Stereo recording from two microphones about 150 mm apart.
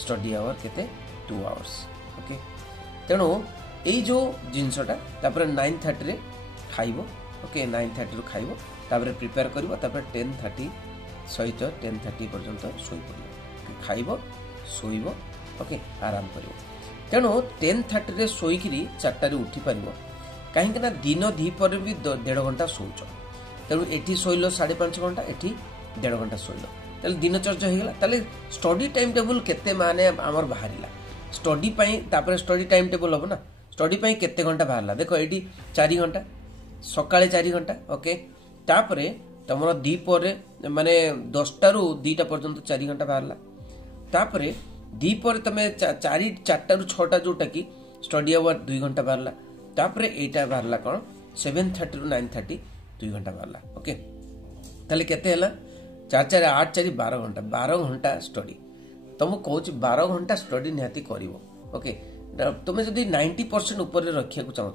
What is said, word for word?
study our केते two hours okay तेणु यही जो जिनसटा तापर नाइन थर्टी रे खाइबो ओके नाइन थर्टी रो खाइबो तापर प्रिपेयर करबो तापर टेन थर्टी सहित टेन थर्टी पर्यंत सोई पड़िबो खाइबो सोइबो ओके आराम करिवो तेणु टेन थर्टी रे सोईकरी चारटा रे उठी पारिबो कहीं दिन दीपर भी डेढ़ घंटा शोच तेणु एटी शोल साढ़े पांच घंटा एटी डेढ़ घंटा शोल तेल दिन चर्चा होगा ताले स्टडी टाइम टेबुल केते माने आमर बाहरिला स्टडी पाई तापर स्टडी टाइम टेबुल हम ना स्टडी पाई केते घंटा बाहरला देखो एटी चार घंटा सकाळे चार घंटा ओके तापरे तमरो दीपर माने दसटा रु दीटा पर्यंत चार घंटा बाहरला तापरे दीपर तमे चार चारटा रु छटा जोटा कि स्टडी आवर दुई घंटा बाहरला तापरे एटा बाहरला कौन सेवन थर्टी रु नाइन थर्टी दुई घंटा बाहरला ओके ताले केते हला चार चार आठ चार बारह घंटा बारह घंटा स्टडी तुम कहूँ बारह घंटा स्टडी निहाती करिवो ओके तुम जदि नाइंटी परसेंट ऊपर रखिया को चाहो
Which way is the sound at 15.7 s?
30° left (ahead or behind).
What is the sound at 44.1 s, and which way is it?
Speech, 35° left (ahead or behind).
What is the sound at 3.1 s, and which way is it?
A woman's voice, 30° left (ahead or behind).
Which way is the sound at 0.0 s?
30° left (ahead or behind).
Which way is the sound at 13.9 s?
35° left (ahead or behind).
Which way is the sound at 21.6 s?
35° left (ahead or behind).